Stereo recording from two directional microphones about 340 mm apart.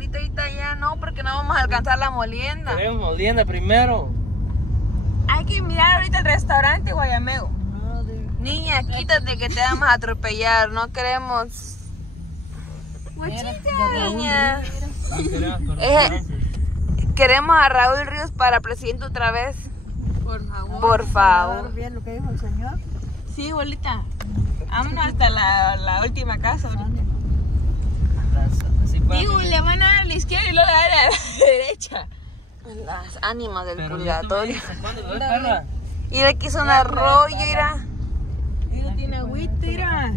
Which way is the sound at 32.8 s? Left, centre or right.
Centre.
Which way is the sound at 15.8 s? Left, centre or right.
Centre.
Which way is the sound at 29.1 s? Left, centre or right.
Centre.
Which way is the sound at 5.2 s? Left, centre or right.
Centre.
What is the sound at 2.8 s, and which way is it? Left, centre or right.
Speech, right.